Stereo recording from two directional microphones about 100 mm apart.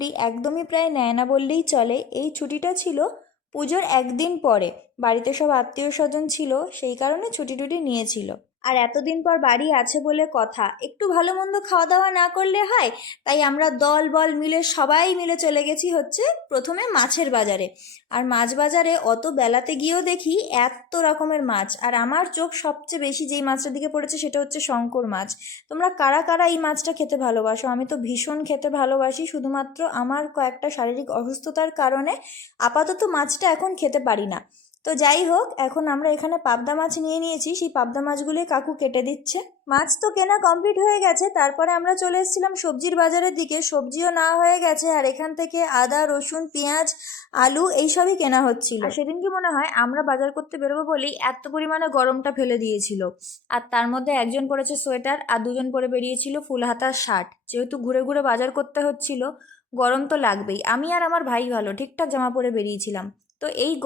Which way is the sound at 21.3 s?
55° left (ahead or behind).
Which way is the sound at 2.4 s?
25° left (ahead or behind).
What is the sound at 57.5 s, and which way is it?
A woman's voice, 15° left (ahead or behind).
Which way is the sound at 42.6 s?
35° left (ahead or behind).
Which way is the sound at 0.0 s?
45° left (ahead or behind).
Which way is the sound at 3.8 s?
40° left (ahead or behind).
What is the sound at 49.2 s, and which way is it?
A woman's voice, 25° left (ahead or behind).